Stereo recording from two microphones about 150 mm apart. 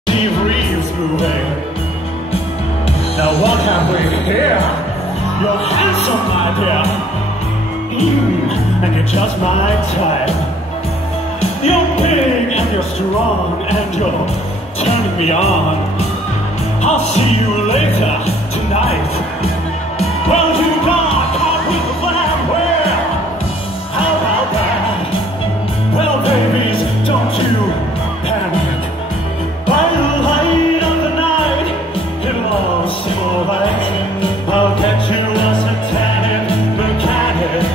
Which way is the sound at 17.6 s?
45° left (ahead or behind).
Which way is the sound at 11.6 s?
50° left (ahead or behind).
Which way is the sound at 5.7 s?
45° left (ahead or behind).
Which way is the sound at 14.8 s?
45° left (ahead or behind).